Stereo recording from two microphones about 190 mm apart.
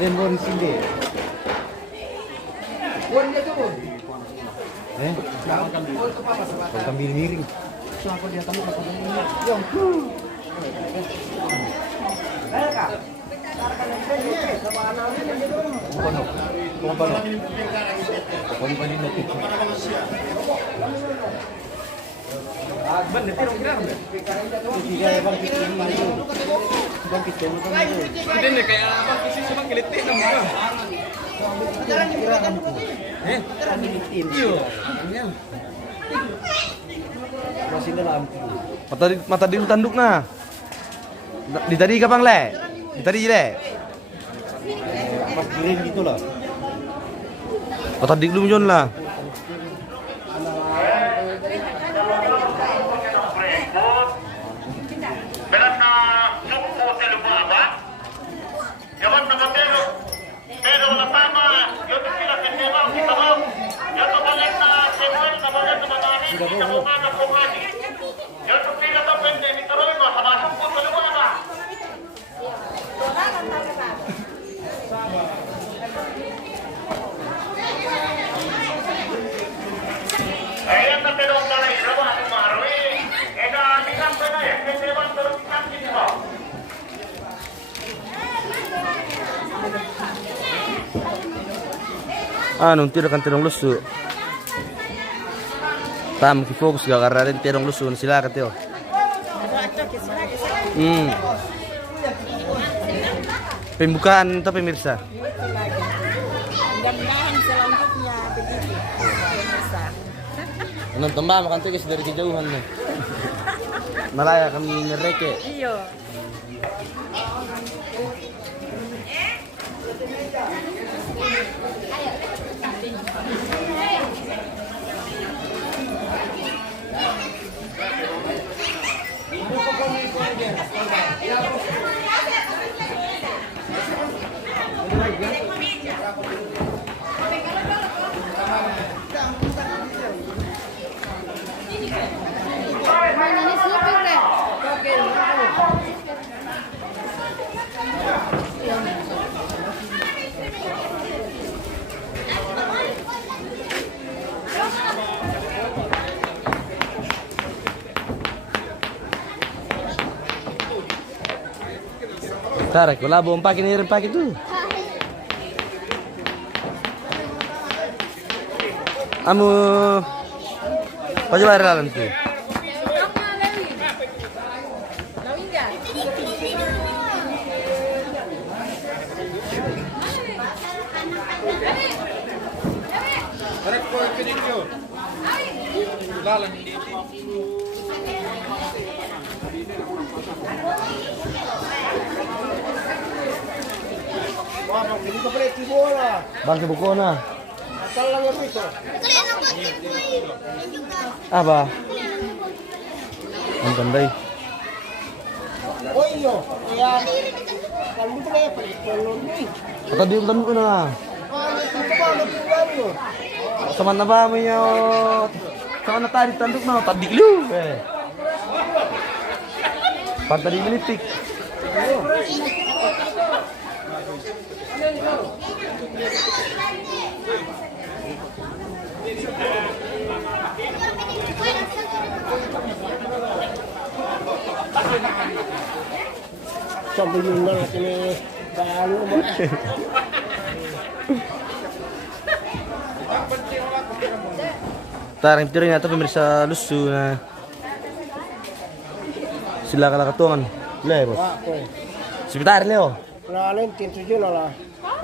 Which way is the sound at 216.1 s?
5° right (ahead or behind).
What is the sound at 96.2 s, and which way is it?
A man's voice, centre (ahead or behind).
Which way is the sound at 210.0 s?
20° right (ahead or behind).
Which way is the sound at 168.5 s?
Centre (ahead or behind).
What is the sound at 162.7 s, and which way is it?
Speech, 25° right (ahead or behind).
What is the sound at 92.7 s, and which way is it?
Speech, 10° right (ahead or behind).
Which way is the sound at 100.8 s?
Centre (ahead or behind).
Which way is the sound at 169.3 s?
10° right (ahead or behind).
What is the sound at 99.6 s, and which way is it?
Chatter, 40° left (ahead or behind).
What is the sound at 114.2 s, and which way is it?
A man's voice, 20° right (ahead or behind).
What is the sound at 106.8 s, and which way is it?
Children playing, 30° left (ahead or behind).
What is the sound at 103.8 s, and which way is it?
A man's voice, 5° right (ahead or behind).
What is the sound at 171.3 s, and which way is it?
Mantra, 15° right (ahead or behind).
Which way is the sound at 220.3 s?
5° right (ahead or behind).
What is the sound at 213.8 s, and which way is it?
Speech, 10° right (ahead or behind).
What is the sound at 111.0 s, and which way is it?
A man's voice, 25° right (ahead or behind).